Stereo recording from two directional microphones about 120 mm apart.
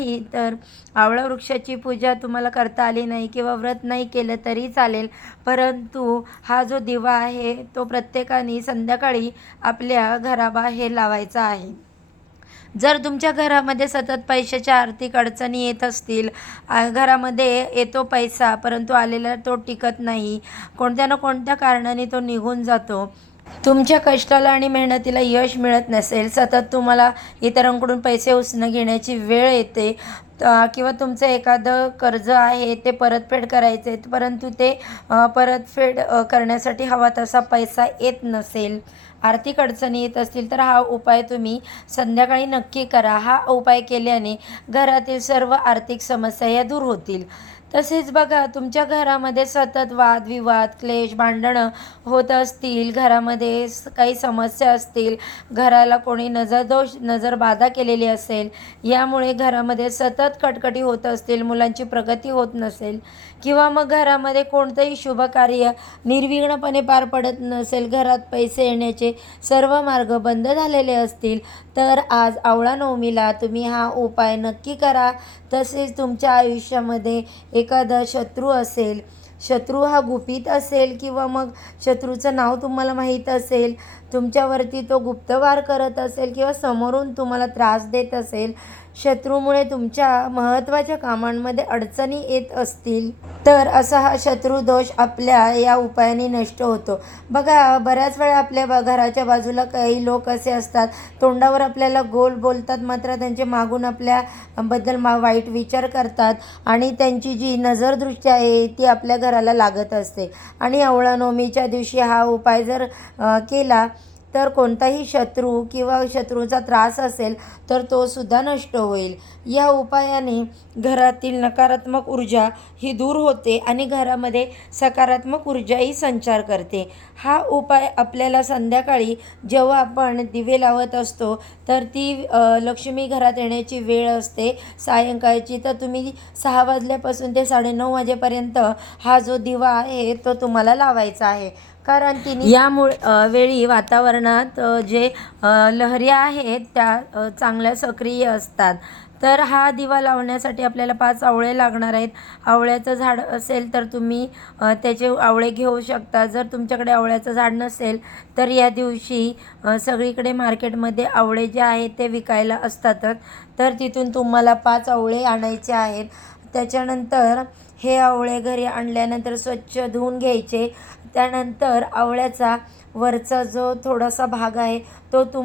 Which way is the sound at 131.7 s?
45° left (ahead or behind).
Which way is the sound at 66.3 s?
55° left (ahead or behind).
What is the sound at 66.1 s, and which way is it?
A woman's voice, 30° left (ahead or behind).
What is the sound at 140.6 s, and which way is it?
Speech, 45° left (ahead or behind).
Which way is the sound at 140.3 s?
25° left (ahead or behind).